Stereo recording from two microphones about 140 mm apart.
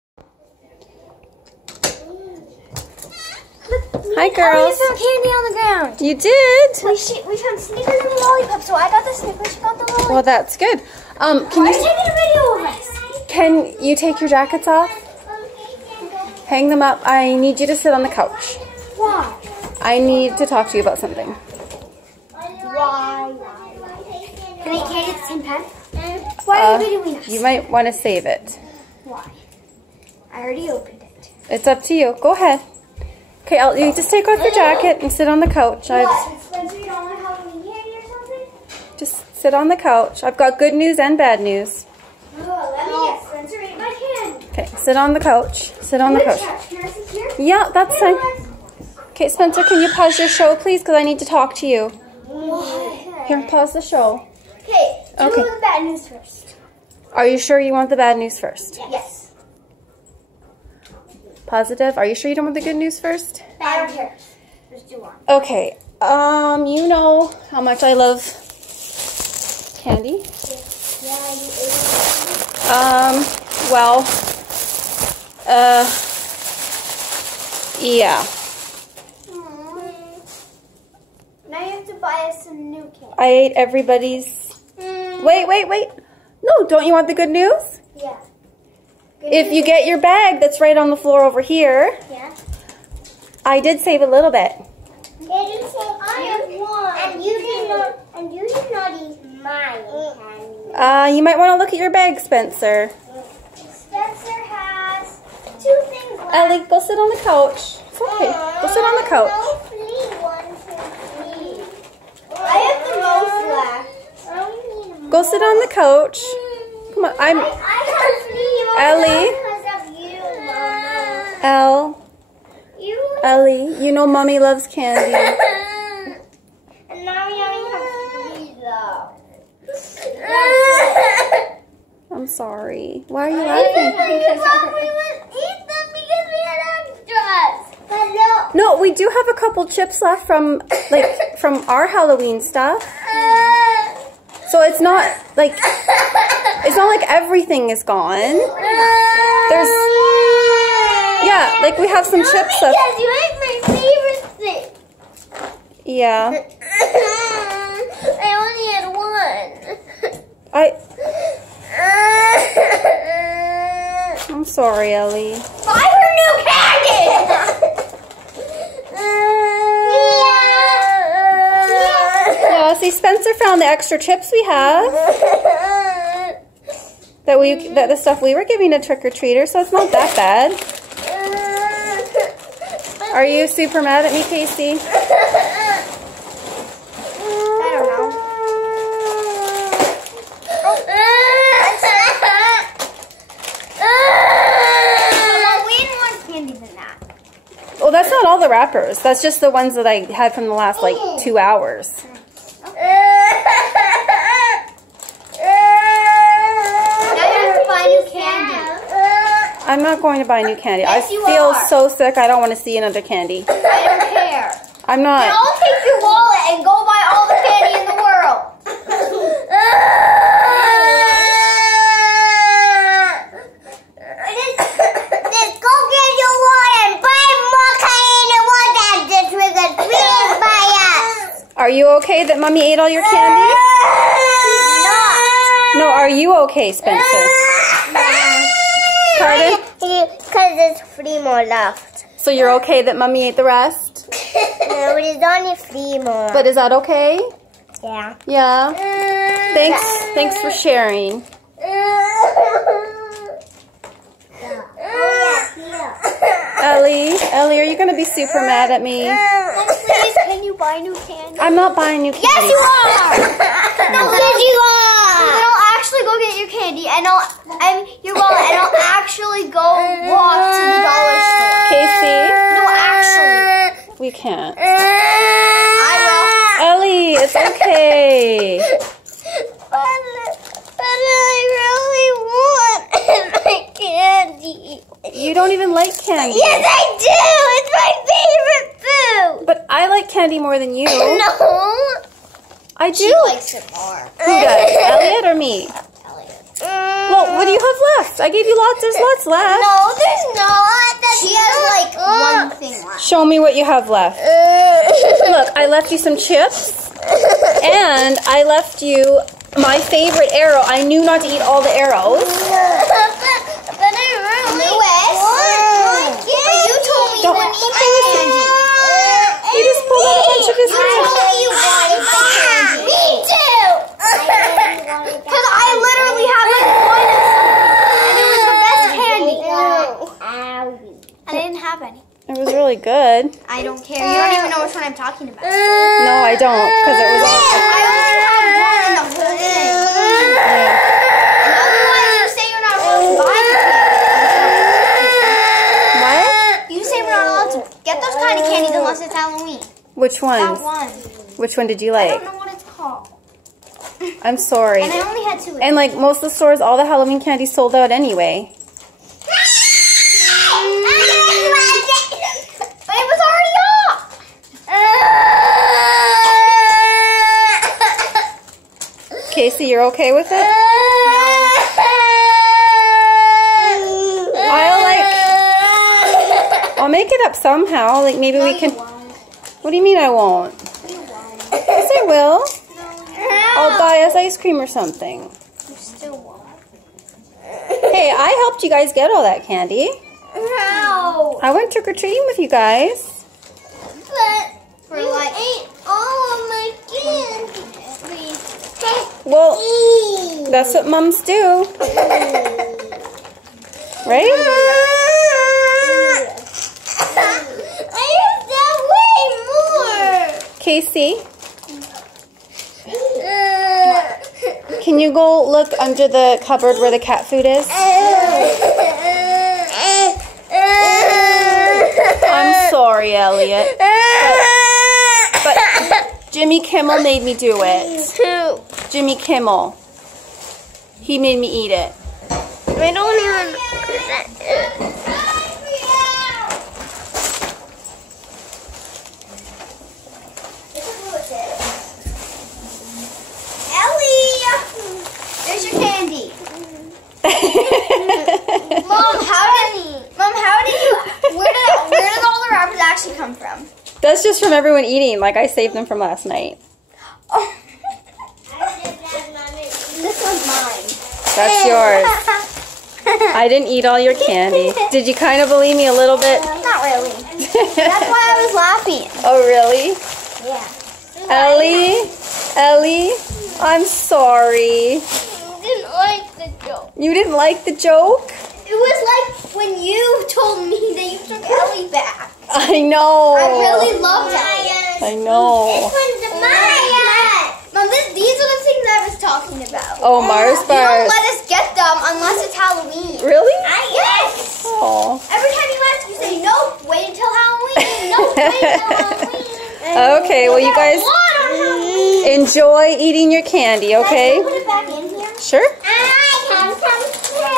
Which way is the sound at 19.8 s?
10° right (ahead or behind).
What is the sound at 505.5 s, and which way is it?
A child's voice, centre (ahead or behind).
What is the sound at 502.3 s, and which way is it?
A child's voice, 10° left (ahead or behind).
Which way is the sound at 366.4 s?
15° right (ahead or behind).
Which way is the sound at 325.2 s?
25° left (ahead or behind).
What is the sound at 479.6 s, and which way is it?
A woman's voice, 60° left (ahead or behind).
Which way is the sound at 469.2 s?
5° right (ahead or behind).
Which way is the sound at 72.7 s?
5° left (ahead or behind).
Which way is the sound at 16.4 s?
15° right (ahead or behind).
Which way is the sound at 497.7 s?
Centre (ahead or behind).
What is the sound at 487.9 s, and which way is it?
A woman's voice, 90° left.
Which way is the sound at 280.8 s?
5° right (ahead or behind).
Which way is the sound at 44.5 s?
15° right (ahead or behind).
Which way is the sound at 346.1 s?
25° right (ahead or behind).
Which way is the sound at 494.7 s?
15° right (ahead or behind).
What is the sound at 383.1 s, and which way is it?
Music, 50° right (ahead or behind).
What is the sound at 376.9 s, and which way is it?
Speech, 15° right (ahead or behind).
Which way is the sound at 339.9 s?
15° right (ahead or behind).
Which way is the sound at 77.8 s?
Centre (ahead or behind).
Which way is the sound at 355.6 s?
15° right (ahead or behind).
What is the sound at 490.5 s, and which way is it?
A child's voice, centre (ahead or behind).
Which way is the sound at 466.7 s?
20° right (ahead or behind).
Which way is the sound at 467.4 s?
5° right (ahead or behind).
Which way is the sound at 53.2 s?
80° left.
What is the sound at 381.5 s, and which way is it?
Baby laughter, 35° right (ahead or behind).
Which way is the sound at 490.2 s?
15° right (ahead or behind).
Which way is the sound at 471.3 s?
5° right (ahead or behind).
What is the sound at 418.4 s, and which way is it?
Crying, 30° right (ahead or behind).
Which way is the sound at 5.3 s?
25° right (ahead or behind).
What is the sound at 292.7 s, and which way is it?
A child's voice, 15° right (ahead or behind).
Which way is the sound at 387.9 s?
25° right (ahead or behind).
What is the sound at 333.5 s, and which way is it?
A child's voice, 10° left (ahead or behind).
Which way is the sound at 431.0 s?
10° right (ahead or behind).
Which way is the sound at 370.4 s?
30° right (ahead or behind).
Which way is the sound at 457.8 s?
10° right (ahead or behind).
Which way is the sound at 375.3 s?
35° right (ahead or behind).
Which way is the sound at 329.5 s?
Centre (ahead or behind).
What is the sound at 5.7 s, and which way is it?
A woman's voice, 10° right (ahead or behind).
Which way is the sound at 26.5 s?
10° right (ahead or behind).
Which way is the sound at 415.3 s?
Centre (ahead or behind).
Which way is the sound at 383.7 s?
15° right (ahead or behind).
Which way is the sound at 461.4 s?
5° left (ahead or behind).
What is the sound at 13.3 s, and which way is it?
A woman's voice, 10° right (ahead or behind).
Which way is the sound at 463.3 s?
5° right (ahead or behind).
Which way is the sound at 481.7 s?
10° left (ahead or behind).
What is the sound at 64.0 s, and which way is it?
A woman's voice, 20° right (ahead or behind).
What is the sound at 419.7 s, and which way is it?
Babbling, 5° left (ahead or behind).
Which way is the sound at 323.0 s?
25° right (ahead or behind).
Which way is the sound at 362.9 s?
15° right (ahead or behind).